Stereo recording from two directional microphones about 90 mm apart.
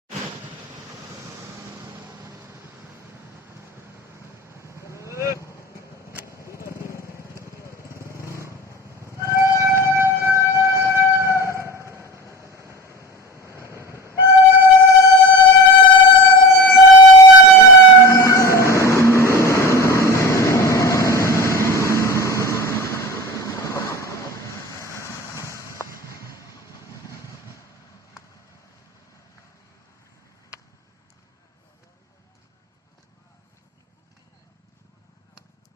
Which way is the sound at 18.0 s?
30° left (ahead or behind).